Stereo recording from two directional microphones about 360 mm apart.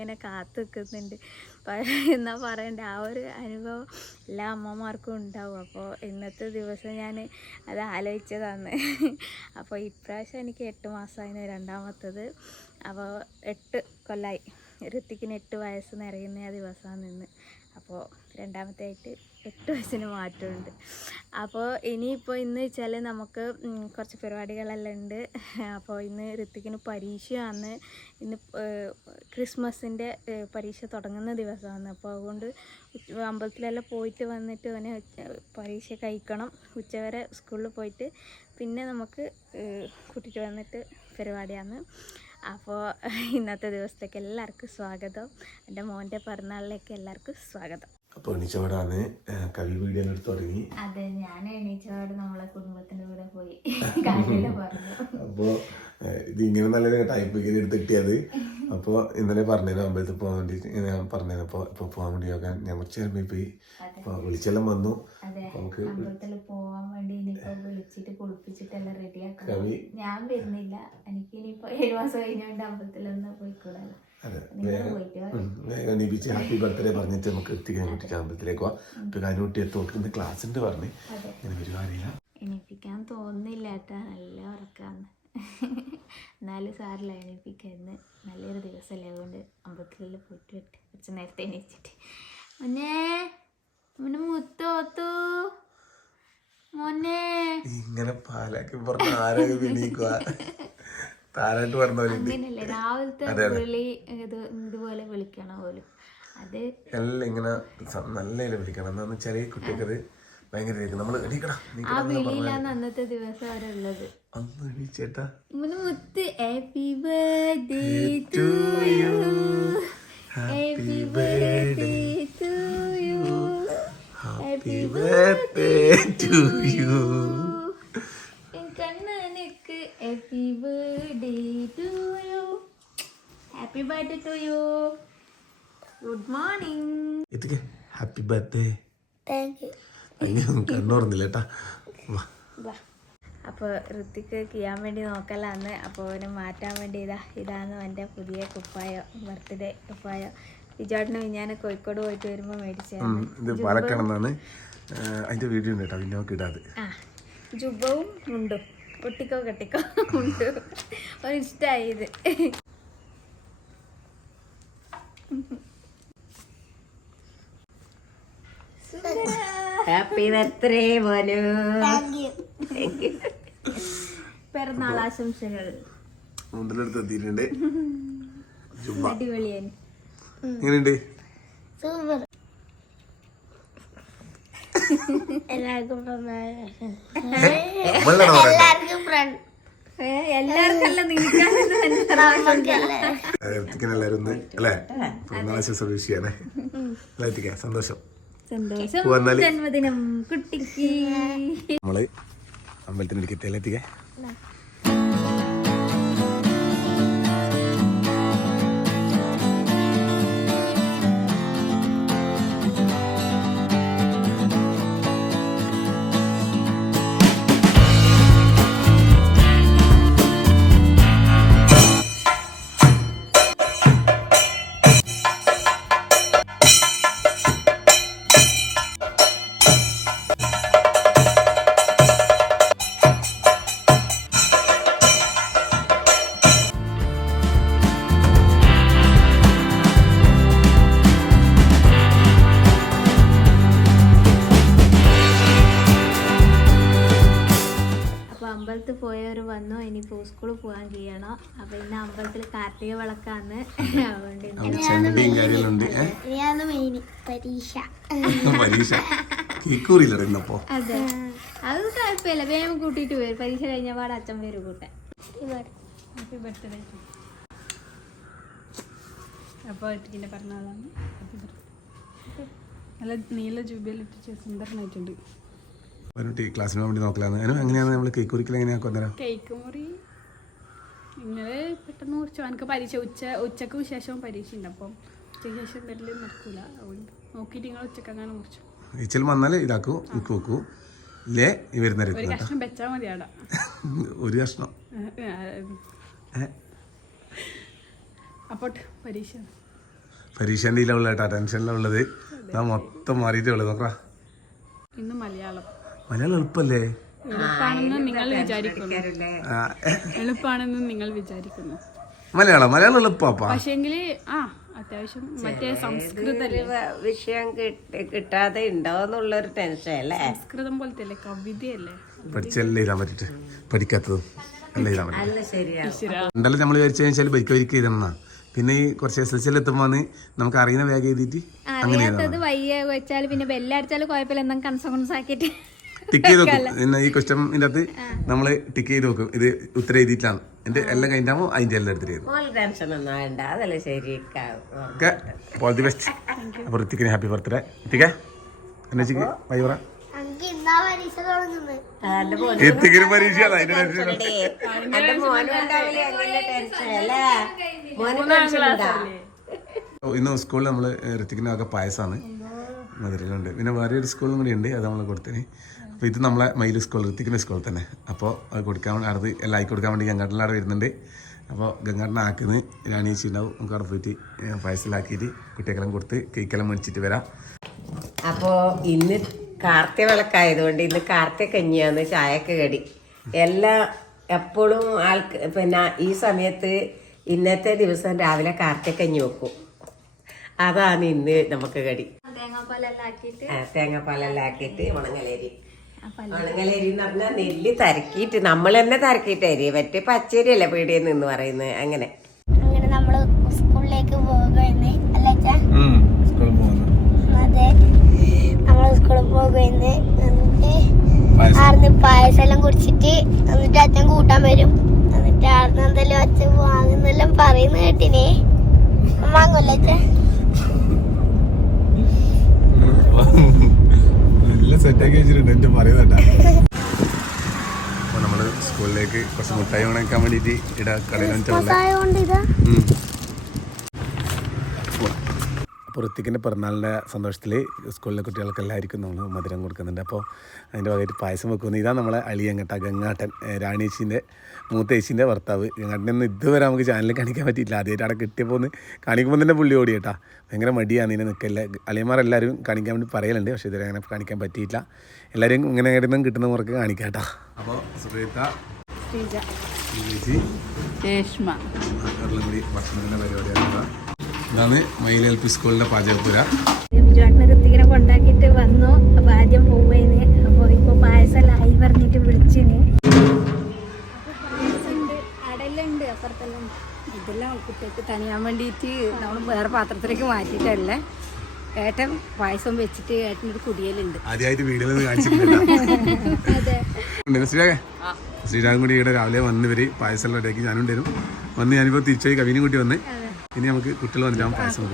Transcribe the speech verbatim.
ഇങ്ങനെ കാത്തു നിൽക്കുന്നുണ്ട്. എന്നാ പറയണ്ടേ, ആ ഒരു അനുഭവം എല്ലാ അമ്മമാർക്കും ഉണ്ടാവും. അപ്പോൾ ഇന്നത്തെ ദിവസം ഞാൻ അത് ആലോചിച്ചതാണ്. അപ്പോൾ ഇപ്രാവശ്യം എനിക്ക് എട്ട് മാസമായിരുന്നു രണ്ടാമത്തത്. അപ്പോൾ എട്ട് കൊല്ലമായി, ഋത്തിക്കിന് എട്ട് വയസ്സ് നിറയുന്ന ആ ദിവസമാണ് നിന്ന്. അപ്പോൾ രണ്ടാമത്തെ ആയിട്ട് എട്ട് വയസ്സിന് മാറ്റമുണ്ട്. അപ്പോൾ ഇനിയിപ്പോൾ ഇന്ന് വെച്ചാൽ നമുക്ക് കുറച്ച് പരിപാടികളെല്ലാം ഉണ്ട്. അപ്പോൾ ഇന്ന് ഋത്തിക്കിന് പരീക്ഷയാണ്. ഇന്ന് ക്രിസ്മസിൻ്റെ പരീക്ഷ തുടങ്ങുന്ന ദിവസമാണ്. അപ്പോൾ അതുകൊണ്ട് അമ്പലത്തിലെല്ലാം പോയിട്ട് വന്നിട്ട് അവനെ പരീക്ഷ കഴിക്കണം. ഉച്ചവരെ സ്കൂളിൽ പോയിട്ട് പിന്നെ നമുക്ക് കൂട്ടിയിട്ട് വന്നിട്ട് പരിപാടിയാണ്. അപ്പോൾ ഇന്നത്തെ ദിവസത്തേക്ക് എല്ലാവർക്കും സ്വാഗതം. എൻ്റെ മോൻ്റെ പിറന്നാളിലേക്ക് എല്ലാവർക്കും സ്വാഗതം. അപ്പോൾ എണീച്ചപാടാണ് കവി വീഡിയോ എടുത്ത് തുടങ്ങി. അതെ, ഞാൻ എണീച്ചപാട് നമ്മളെ കുടുംബത്തിൻ്റെ കൂടെ പോയി പറഞ്ഞു. അപ്പോൾ ഇത് ഇങ്ങനെ നല്ലൊരു ടൈപ്പ് ഇങ്ങനെ എടുത്ത് കിട്ടിയത്. അപ്പോൾ ഇന്നലെ പറഞ്ഞത് അമ്പലത്തിൽ പോകാൻ വേണ്ടി ഞാൻ പറഞ്ഞത്. അപ്പോൾ ഇപ്പോൾ പോകാൻ വേണ്ടി നോക്കാൻ ഞാൻ കുറച്ച് നേരം പോയി. അപ്പോൾ വിളിച്ചെല്ലാം വന്നു. നമുക്ക് അമ്പലത്തിൽ പോകാൻ വേണ്ടി ഇനിയിപ്പോൾ വിളിച്ചിട്ട് കുളിപ്പിച്ചിട്ടെല്ലാം റെഡിയാക്കാം. ഞാൻ വരുന്നില്ല, എനിക്ക് ഇനിയിപ്പോൾ ഏഴു മാസം കഴിഞ്ഞുകൊണ്ട് അമ്പലത്തിലൊന്നും പോയിക്കൂടാല്ലോ. വേഗം നീപ്പിച്ച് ഹാപ്പി ബർത്ത്ഡേ പറഞ്ഞിട്ട് നമുക്ക് എത്തിക്കാൻ വേണ്ടിയിട്ട് അമ്പലത്തിലേക്ക് പോവാം. ഇപ്പോൾ കാനൂട്ടി എത്തും ക്ലാസ് ഉണ്ട് പറഞ്ഞ് ഇങ്ങനെ പരിപാടിയില്ല. എണീപ്പിക്കാൻ തോന്നുന്നില്ല ഏട്ടാ, നല്ല ഉറക്കാന്ന്. എന്നാലും സാറില്ല, എണീപ്പിക്കാന്ന് നല്ലൊരു ദിവസമല്ലേ, അതുകൊണ്ട് അമ്പലത്തിലെല്ലാം പോയിട്ട് വിട്ട് കുറച്ച് നേരത്തെ എണീച്ചിട്ട്. മോനെ മോനെ മുത്തോത്തു മോനെ ഇങ്ങനെ പാലാക്കി പറഞ്ഞ ആരോഗ്യം എണീക്കുക താരായിട്ട് പറഞ്ഞല്ലേ. രാവിലത്തെ വിളി ഇത് ഇതുപോലെ വിളിക്കണം പോലും. അത് എല്ലാം ഇങ്ങനെ നല്ല വിളിക്കണം. എന്താന്ന് ചെറിയ കുട്ടിയൊക്കെ ഭയങ്കര നമ്മള് ആ വിളിയിലാണ് അന്നത്തെ ദിവസം അവരുള്ളത്. ചേട്ടാ മുത്ത് happy birthday to you, happy birthday to you, happy birthday to you. കണ്ണനക്ക് happy birthday to you, happy birthday to you, good morning. ഇതൊക്കെ ഹാപ്പി ബർത്ത്ഡേ. Thank you. കണ്ണോർന്നില്ല കേട്ടാ. അപ്പോൾ ഋത്തിക്ക് ചെയ്യാൻ വേണ്ടി നോക്കലാന്ന്. അപ്പോൾ അവന് മാറ്റാൻ വേണ്ടി ഇതാ ഇതാണ് എൻ്റെ പുതിയ കുപ്പായം, ബർത്ത്ഡേ കുപ്പായം. വിജാട്ടിന് ഞാൻ കോഴിക്കോട് പോയിട്ട് വരുമ്പോൾ മേടിച്ചാണ്. ഇത് പാലക്കാണെന്നാണ് അതിൻ്റെ വീഡിയോ ഉണ്ട് കേട്ടോ, പിന്നെ നോക്കി ഇടാതെ. ആ ജുബവും മുണ്ടും ഒട്ടിക്കോ കെട്ടിക്കോ ഉണ്ട്. ഒരു ഇഷ്ടമായി ഇത്. ഹാപ്പി ബർത്ത്ഡേ മോനു. പിറന്നാൾ ആശംസകൾ. മുണ്ടിലെടുത്തെത്തിയിട്ടുണ്ട്. അടിപൊളിയാണ്. എങ്ങനെയുണ്ട്? സൂപ്പർ. എല്ലാവർക്കും എല്ലാവർക്കല്ല നിൽക്കാൻ സന്തോഷം. ജന്മദിനം കുട്ടിക്ക്. നമ്മള് അമ്പലത്തിനടുക്ക് എത്തിക്കാൻ അമ്പലത്തിൽ പോയവർ വന്നു. ഇനിയിപ്പോൾ സ്കൂളിൽ പോകാൻ ചെയ്യണം. അപ്പൊ ഇന്ന് അമ്പലത്തിൽ കാർത്തിക വിളക്കാന്ന്. അതെ, അത് കുഴപ്പമില്ല, വേഗം കൂട്ടിയിട്ട് വരും. പരീക്ഷ കഴിഞ്ഞ പാടെ അച്ഛൻ പേര് കൂട്ടാൻ. Happy birthday. അപ്പോൾ ഇട്ടിങ്ങനെ പറഞ്ഞതാണ്. നല്ല നീല ജൂബിലിട്ട് സുന്ദരനായിട്ടുണ്ട്. ക്ലാസ്സിന് വേണ്ടി നോക്കലാണ്. എങ്ങനെയാണ് നമ്മൾ കേക്ക് മുറിക്കൽ എങ്ങനെയാ? കേക്ക് മുറി ഇങ്ങനെ പെട്ടെന്ന് മുറിച്ചോ. എനിക്ക് പരീക്ഷ ഉച്ച ഉച്ചക്ക് വിശേഷവും പരീക്ഷ ഉണ്ട്. അപ്പം ഉച്ചയ്ക്ക് ശേഷം എന്തെങ്കിലും നടക്കൂല. അതുകൊണ്ട് നോക്കിയിട്ട് നിങ്ങൾ ഉച്ചക്ക് അങ്ങനെ മുറിച്ചു. ഇച്ചിരി വന്നാൽ ഇതാക്കൂ ഉക്ക് വെക്കൂ ഇല്ലേ വരുന്ന ഒരു കഷ്ണം വെച്ചാൽ മതി. ആടാ ഒരു കഷ്ണം. അപ്പോൾ പരീക്ഷ പരീക്ഷേൻ്റെ ഉള്ളേട്ടാ ടെൻഷനിലുള്ളത്. ഞാൻ മൊത്തം മാറിയിട്ടേ ഉള്ളത്. നോക്കാ ഇന്ന് മലയാളം മലയാളം എളുപ്പല്ലേ? എളുപ്പാണെന്ന് നിങ്ങൾ വിചാരിക്കുന്നു. എളുപ്പാണെന്ന് നിങ്ങൾ വിചാരിക്കുന്നു. മലയാളം മലയാളം എളുപ്പാ. പക്ഷേങ്കില് ആ അത്യാവശ്യം മറ്റേ സംസ്കൃത വിഷയം കിട്ടാതെ ഉണ്ടാവുന്നുള്ളൊരു ടെൻഷൻ അല്ലേ? സംസ്കൃതം പോലത്തെ അല്ലേ? കവിതയല്ലേ? പഠിച്ചല്ലേ എഴുതാൻ പറ്റിട്ട് പഠിക്കാത്തത് അല്ല എഴുതാൻ പറ്റും. എന്തായാലും നമ്മൾ വിചാരിച്ചു വെച്ചാൽ ബൈക്ക് വരിക്ക് എഴുതണം. പിന്നെ ഈ കുറച്ച് എസ് എൽ സിയിൽ എത്തുമ്പോൾ നമുക്ക് അറിയുന്ന വേഗം എഴുതിയിട്ട് അറിയാത്തത് വയ്യ വെച്ചാൽ പിന്നെ ബെല്ലടിച്ചാലും കുഴപ്പമില്ല. എന്തെങ്കിലും കൺസോൺസ് ആക്കിയിട്ട് ടിക്ക് ചെയ്ത് നോക്കും. പിന്നെ ഈ ക്വസ്റ്റ്യൻ്റെ അകത്ത് നമ്മൾ ടിക്ക് ചെയ്ത് നോക്കും ഇത് ഉത്തരം എഴുതിയിട്ടാണ്. എന്റെ എല്ലാം കഴിഞ്ഞാകുമ്പോൾ അതിന്റെ എല്ലാം എടുത്തിട്ട് ഓൾ ദി ബെസ്റ്റ്. അപ്പോൾ ഋത്തിക്കിന് ഹാപ്പി ബർത്ത്ഡേ. ഋത്തിക്ക എന്നെ ചിക്ക് ബൈ പറ. ഋത്തിക്കിന് പരീക്ഷ ഇന്ന് സ്കൂളിൽ നമ്മള് ഋത്തിക്കിനൊക്കെ പായസമാണ് മധുരയിലുണ്ട്. പിന്നെ വേറെ ഒരു സ്കൂളും കൂടി ഉണ്ട്, അത് നമ്മൾ കൊടുത്തിന്. അപ്പോൾ ഇത് നമ്മളെ മൈലു സ്കൂൾ ഋത്തിക്കിൻ്റെ സ്കൂളിൽ തന്നെ. അപ്പോൾ അത് കൊടുക്കാൻ അടുത്ത് എല്ലാം ആക്കി കൊടുക്കാൻ വേണ്ടി ഗംഗാട്ടനിൽ അവിടെ വരുന്നുണ്ട്. അപ്പോൾ ഗംഗാട്ടനെ ആക്കുന്നത് രാണീച്ചി ഉണ്ടാവും. നമുക്ക് അവിടെ പോയിട്ട് പായസത്തിലാക്കിയിട്ട് കുട്ടികൾക്കെല്ലാം കൊടുത്ത് കേക്കെല്ലാം മേടിച്ചിട്ട് വരാം. അപ്പോൾ ഇന്ന് കാർത്തിക വിളക്കായതുകൊണ്ട് ഇന്ന് കാർത്തിക കഞ്ഞിയാണ് ചായക്ക് കടി. എല്ലാ എപ്പോഴും ആൾക്ക് പിന്നെ ഈ സമയത്ത് ഇന്നത്തെ ദിവസം രാവിലെ കാർത്തിക കഞ്ഞി വെക്കും. അതാണ് ഇന്ന് നമുക്ക് കടി. തേങ്ങാപ്പാലെല്ലാം ആക്കിയിട്ട് ഉണങ്ങലേരി. ഉണങ്ങലേരി എന്ന് പറഞ്ഞാൽ നെല്ല് തരക്കിയിട്ട് നമ്മൾ തന്നെ തരക്കിയിട്ട് അരി മറ്റേ പച്ചരി അല്ലേ പീടിയെന്ന് എന്ന് പറയുന്നത്. അങ്ങനെ അങ്ങനെ നമ്മള് സ്കൂളിലേക്ക് പോകുകയെന്ന് അല്ലേ? അതെ, നമ്മള് സ്കൂളിൽ പോകുകയെന്ന്. എന്നിട്ട് ആർന്ന് പായസം എല്ലാം കുടിച്ചിട്ട് എന്നിട്ട് അച്ഛൻ കൂട്ടാൻ വരും. എന്നിട്ട് ആർന്ന് എന്തെല്ലാം അച്ഛൻ വാങ്ങുന്നെല്ലാം പറയുന്ന കേട്ടിനെ. വാങ്ങൂല്ലേ അച്ഛൻ? അപ്പോൾ നമ്മള് സ്കൂളിലേക്ക് കുറച്ച് മുട്ടായി ഉണക്കാൻ വേണ്ടിയിട്ട് ഇവിടെ കടയിൽ. അപ്പോൾ ഋത്തിക്കിൻ്റെ പിറന്നാളിൻ്റെ സന്തോഷത്തിൽ സ്കൂളിലെ കുട്ടികൾക്ക് എല്ലാവർക്കും നമ്മൾ മധുരം കൊടുക്കുന്നുണ്ട്. അപ്പോൾ അതിൻ്റെ ഭാഗമായിട്ട് പായസം വെക്കുന്നത് ഇതാണ് നമ്മളെ അളിയൻ കേട്ട ഗംഗാട്ടൻ, രാണീച്ചിൻ്റെ മൂത്തേച്ചിൻ്റെ ഭർത്താവ്. ഗംഗാട്ടനൊന്നും ഇതുവരെ നമുക്ക് ചാനലിൽ കാണിക്കാൻ പറ്റിയില്ല. ആദ്യമായിട്ട് അവിടെ കിട്ടിയപ്പോൾ ഒന്ന് കാണിക്കുമ്പോൾ തന്നെ പുള്ളി ഓടി കേട്ടാ. ഭയങ്കര മടിയാണ് ഇതിനെ നിൽക്കില്ല. അളിയന്മാരെല്ലാവരും കാണിക്കാൻ വേണ്ടി പറയലുണ്ട്, പക്ഷേ ഇതുവരെ അങ്ങനെ കാണിക്കാൻ പറ്റിയില്ല. എല്ലാവരും ഇങ്ങനെ കിട്ടുന്ന കിട്ടുന്ന മുറക്ക് കാണിക്കാം കേട്ടോ. അപ്പോൾ സുഖീത്ത കൂടി ഭക്ഷണത്തിൻ്റെ പരിപാടിയാണ്. ഇതാണ് മയിൽ എൽ പി സ്കൂളിന്റെ പാചകപ്പുര. ഋത്തികിനെ കൊണ്ടാക്കിയിട്ട് വന്നു. അപ്പൊ ആദ്യം പോവേന്ന്. അപ്പൊ ഇപ്പൊ പായസം ആയി പറഞ്ഞിട്ട് വിളിച്ചിന്. അടലുണ്ട് അപ്പുറത്തെല്ലാം. ഇതെല്ലാം കുട്ടികൾക്ക് തനിയാൻ വേണ്ടിയിട്ട് നമ്മൾ വേറെ പാത്രത്തിലേക്ക് മാറ്റിയിട്ടല്ലേ. ഏട്ടൻ പായസം വെച്ചിട്ട് ഏട്ടനൊരു കുടിയലുണ്ട്. ആദ്യമായിട്ട് ശ്രീരാഗൻകുടി ഇവിടെ രാവിലെ വന്ന് ഇവര് പായസം റെഡിയാക്കി ഞാനുണ്ടായിരുന്നു. വന്ന് ഞാനിപ്പോ തിരിച്ചായി കവിനെ കൂട്ടി വന്ന്. ഇനി നമുക്ക് കുട്ടികൾ വന്നിട്ടാകുമ്പോൾ പായസം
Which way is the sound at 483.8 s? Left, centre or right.
Centre.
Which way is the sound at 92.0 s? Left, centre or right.
Centre.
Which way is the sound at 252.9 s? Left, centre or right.
Centre.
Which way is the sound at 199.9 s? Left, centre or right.
Centre.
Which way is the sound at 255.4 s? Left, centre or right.
Centre.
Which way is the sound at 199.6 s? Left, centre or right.
Centre.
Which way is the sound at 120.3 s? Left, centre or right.
Centre.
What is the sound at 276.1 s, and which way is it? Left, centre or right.
Speech, centre.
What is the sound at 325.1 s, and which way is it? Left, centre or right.
A woman's voice, left.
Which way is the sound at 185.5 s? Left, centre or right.
Centre.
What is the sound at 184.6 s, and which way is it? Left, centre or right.
Laughter, centre.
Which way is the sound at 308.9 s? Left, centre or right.
Left.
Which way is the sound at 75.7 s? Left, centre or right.
Centre.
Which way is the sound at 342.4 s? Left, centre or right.
Left.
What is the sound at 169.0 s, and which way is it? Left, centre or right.
Speech, centre.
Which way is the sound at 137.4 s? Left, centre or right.
Centre.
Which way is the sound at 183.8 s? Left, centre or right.
Centre.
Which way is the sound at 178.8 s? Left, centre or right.
Centre.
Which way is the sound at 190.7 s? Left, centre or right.
Centre.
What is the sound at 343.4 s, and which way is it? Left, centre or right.
A woman's voice, centre.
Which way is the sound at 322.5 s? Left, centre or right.
Centre.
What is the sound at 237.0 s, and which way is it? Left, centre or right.
Music, centre.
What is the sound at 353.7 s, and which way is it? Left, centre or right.
Speech, centre.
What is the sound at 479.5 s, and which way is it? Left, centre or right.
Speech, centre.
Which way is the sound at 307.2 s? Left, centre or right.
Left.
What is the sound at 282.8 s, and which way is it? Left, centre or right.
A man's voice, centre.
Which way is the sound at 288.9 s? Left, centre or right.
Centre.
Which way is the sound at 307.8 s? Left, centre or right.
Centre.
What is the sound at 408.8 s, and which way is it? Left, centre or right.
Speech, centre.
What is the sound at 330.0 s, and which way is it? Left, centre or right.
A woman's voice, centre.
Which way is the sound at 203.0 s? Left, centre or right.
Centre.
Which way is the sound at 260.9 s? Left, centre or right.
Centre.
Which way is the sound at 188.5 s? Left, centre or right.
Centre.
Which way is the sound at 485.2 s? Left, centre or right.
Centre.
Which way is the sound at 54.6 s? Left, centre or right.
Centre.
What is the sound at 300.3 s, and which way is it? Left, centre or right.
A man's voice, centre.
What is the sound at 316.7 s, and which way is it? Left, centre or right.
Speech, centre.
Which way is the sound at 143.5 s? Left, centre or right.
Centre.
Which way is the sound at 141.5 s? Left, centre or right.
Centre.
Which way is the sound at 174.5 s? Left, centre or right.
Centre.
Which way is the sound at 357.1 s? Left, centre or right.
Centre.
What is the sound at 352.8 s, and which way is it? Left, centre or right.
Speech, centre.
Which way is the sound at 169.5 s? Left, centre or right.
Centre.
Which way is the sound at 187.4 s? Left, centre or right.
Centre.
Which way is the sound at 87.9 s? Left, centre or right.
Centre.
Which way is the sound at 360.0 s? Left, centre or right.
Centre.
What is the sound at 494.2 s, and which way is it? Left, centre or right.
Speech, centre.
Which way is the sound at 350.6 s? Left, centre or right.
Centre.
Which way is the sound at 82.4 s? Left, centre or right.
Centre.